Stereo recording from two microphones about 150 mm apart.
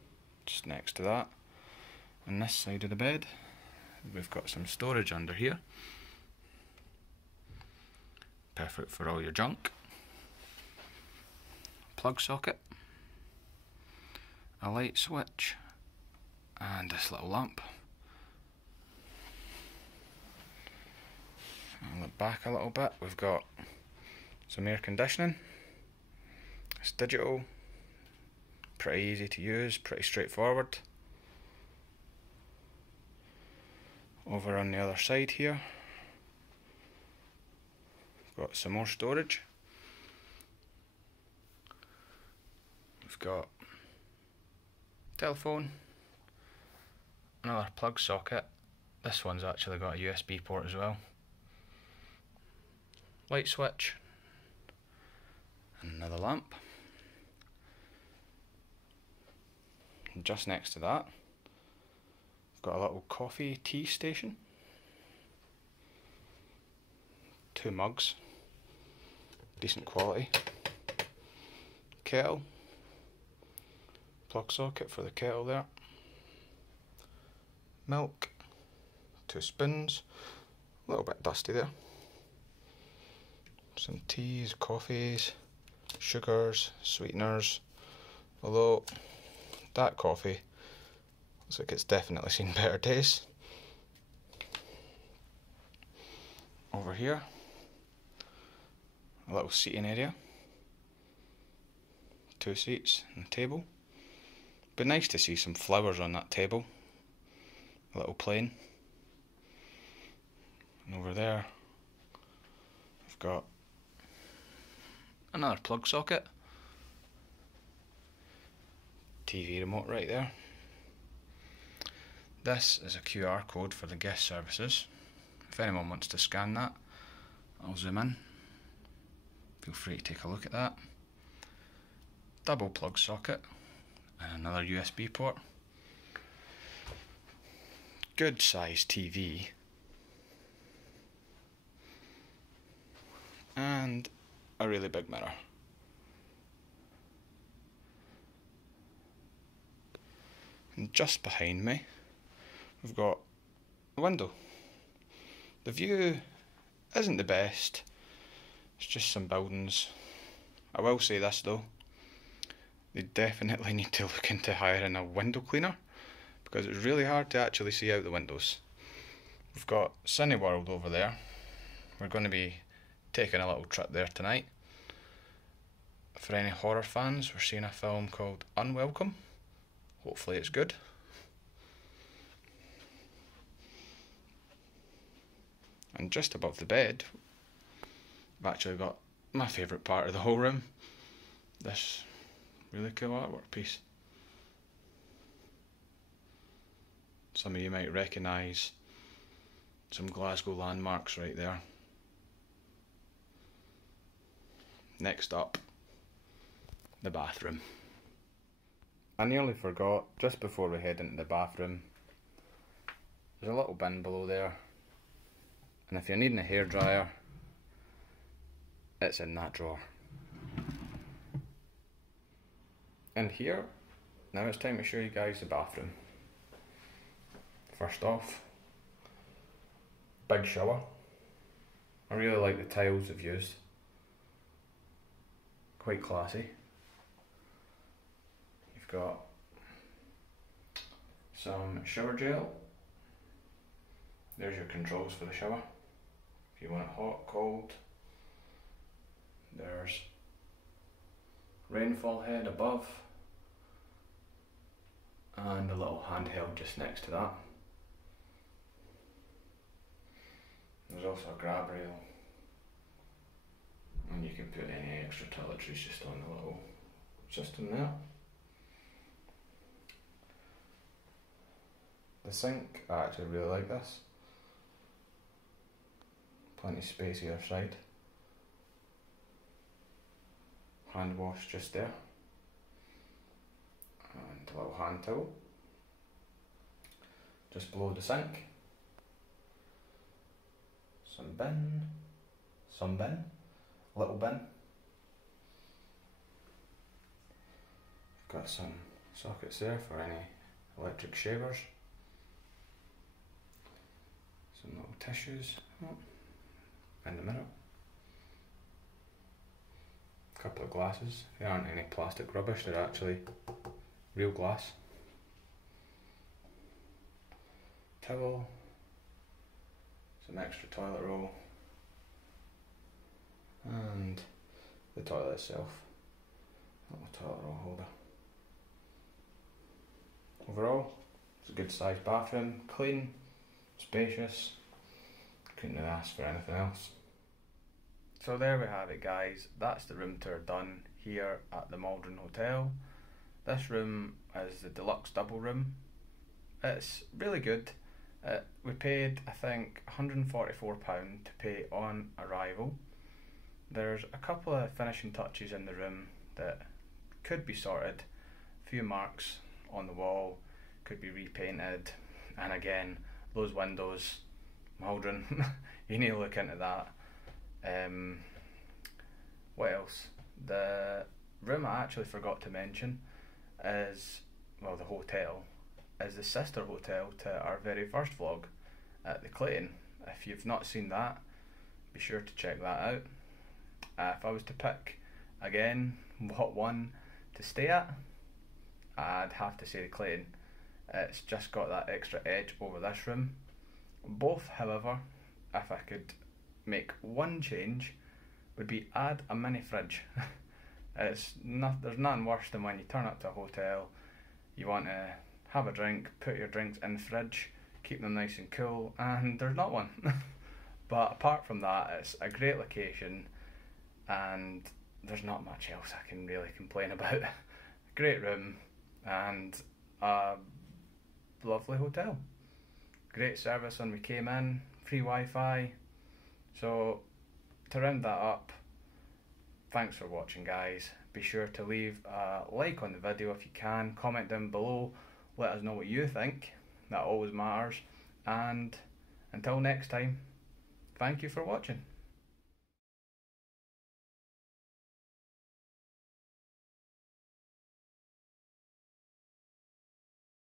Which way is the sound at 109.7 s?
5° right (ahead or behind).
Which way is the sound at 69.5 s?
10° right (ahead or behind).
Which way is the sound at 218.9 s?
20° right (ahead or behind).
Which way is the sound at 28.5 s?
15° right (ahead or behind).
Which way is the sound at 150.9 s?
30° right (ahead or behind).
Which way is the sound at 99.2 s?
10° right (ahead or behind).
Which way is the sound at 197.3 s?
15° left (ahead or behind).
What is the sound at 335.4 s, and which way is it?
Speech, 20° right (ahead or behind).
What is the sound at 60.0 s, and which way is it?
Speech, 10° right (ahead or behind).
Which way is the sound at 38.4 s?
10° right (ahead or behind).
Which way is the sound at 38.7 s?
15° right (ahead or behind).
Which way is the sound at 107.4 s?
10° right (ahead or behind).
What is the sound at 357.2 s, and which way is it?
Speech, 10° right (ahead or behind).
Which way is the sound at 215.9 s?
20° right (ahead or behind).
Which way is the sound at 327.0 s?
20° right (ahead or behind).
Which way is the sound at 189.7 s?
20° left (ahead or behind).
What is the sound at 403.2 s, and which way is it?
Speech, 10° right (ahead or behind).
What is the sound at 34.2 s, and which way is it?
Speech, 10° right (ahead or behind).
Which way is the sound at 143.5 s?
10° right (ahead or behind).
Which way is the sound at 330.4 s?
25° right (ahead or behind).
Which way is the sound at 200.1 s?
15° left (ahead or behind).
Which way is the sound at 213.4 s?
20° right (ahead or behind).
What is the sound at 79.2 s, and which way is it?
Speech, 5° right (ahead or behind).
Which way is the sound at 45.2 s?
10° right (ahead or behind).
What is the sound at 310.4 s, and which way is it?
Speech, 25° right (ahead or behind).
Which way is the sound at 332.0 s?
20° right (ahead or behind).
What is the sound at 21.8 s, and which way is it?
Speech, 15° right (ahead or behind).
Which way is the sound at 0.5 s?
10° right (ahead or behind).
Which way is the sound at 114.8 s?
5° right (ahead or behind).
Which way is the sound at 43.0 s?
10° right (ahead or behind).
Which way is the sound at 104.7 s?
10° right (ahead or behind).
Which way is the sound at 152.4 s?
5° right (ahead or behind).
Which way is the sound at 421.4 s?
15° right (ahead or behind).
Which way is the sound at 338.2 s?
10° right (ahead or behind).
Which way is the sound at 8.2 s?
5° right (ahead or behind).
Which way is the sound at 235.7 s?
20° right (ahead or behind).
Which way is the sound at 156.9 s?
5° right (ahead or behind).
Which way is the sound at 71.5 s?
10° right (ahead or behind).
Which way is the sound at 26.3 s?
15° right (ahead or behind).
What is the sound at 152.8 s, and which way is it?
Speech, centre (ahead or behind).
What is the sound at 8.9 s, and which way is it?
Speech, 5° right (ahead or behind).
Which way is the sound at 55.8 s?
15° right (ahead or behind).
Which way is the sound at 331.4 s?
20° right (ahead or behind).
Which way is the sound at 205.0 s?
15° left (ahead or behind).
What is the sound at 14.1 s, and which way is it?
Speech, centre (ahead or behind).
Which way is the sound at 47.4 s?
10° right (ahead or behind).